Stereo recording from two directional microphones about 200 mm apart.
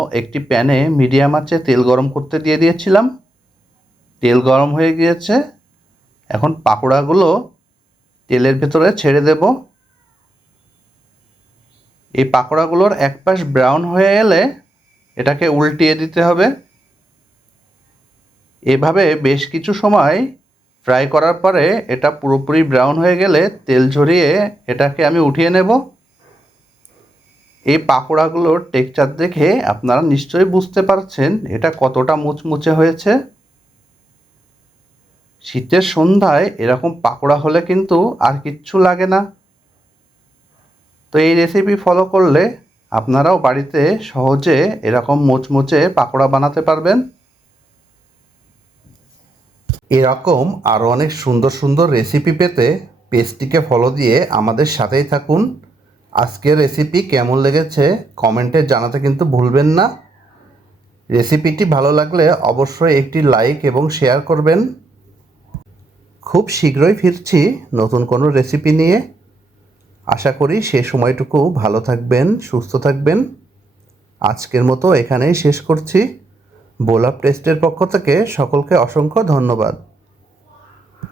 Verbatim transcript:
একটি প্যানে মিডিয়াম আঁচে তেল গরম করতে দিয়ে দিয়েছিলাম। তেল গরম হয়ে গিয়েছে। এখন পাকোড়াগুলো তেলের ভেতরে ছেড়ে দেব। এই পাকোড়াগুলোর এক পাশ ব্রাউন হয়ে এলে এটাকে উল্টিয়ে দিতে হবে। এভাবে বেশ কিছু সময় ফ্রাই করার পরে এটা পুরোপুরি ব্রাউন হয়ে গেলে তেল ঝরিয়ে এটাকে আমি উঠিয়ে নেব। এই পাকোড়াগুলোর টেক্সচার দেখে আপনারা নিশ্চয়ই বুঝতে পারছেন এটা কতটা মুচমুচে হয়েছে। শীতের সন্ধ্যায় এরকম পাকোড়া হলে কিন্তু আর কিচ্ছু লাগে না। তো এই রেসিপি ফলো করলে আপনারাও বাড়িতে সহজে এরকম মুচমুচে পাকোড়া বানাতে পারবেন। এরকম আরও অনেক সুন্দর সুন্দর রেসিপি পেতে পেজটিকে ফলো দিয়ে আমাদের সাথেই থাকুন। আজকের রেসিপি কেমন লেগেছে কমেন্টে জানাতে কিন্তু ভুলবেন না। রেসিপিটি ভালো লাগলে অবশ্যই একটি লাইক এবং শেয়ার করবেন। খুব শীঘ্রই ফিরছি নতুন কোনো রেসিপি নিয়ে। আশা করি সে সময়টুকু ভালো থাকবেন, সুস্থ থাকবেন। আজকের মতো এখানেই শেষ করছি। বোলাপ টেস্টের পক্ষ থেকে সকলকে অসংখ্য ধন্যবাদ।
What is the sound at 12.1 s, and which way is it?
Speech, centre (ahead or behind).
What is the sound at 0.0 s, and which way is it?
Speech, centre (ahead or behind).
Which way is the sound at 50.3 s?
20° right (ahead or behind).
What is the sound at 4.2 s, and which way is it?
Speech, centre (ahead or behind).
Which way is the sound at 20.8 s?
Centre (ahead or behind).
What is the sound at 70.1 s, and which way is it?
Speech, 15° right (ahead or behind).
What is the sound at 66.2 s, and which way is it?
Speech, 15° right (ahead or behind).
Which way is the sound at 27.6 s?
Centre (ahead or behind).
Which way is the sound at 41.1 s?
Centre (ahead or behind).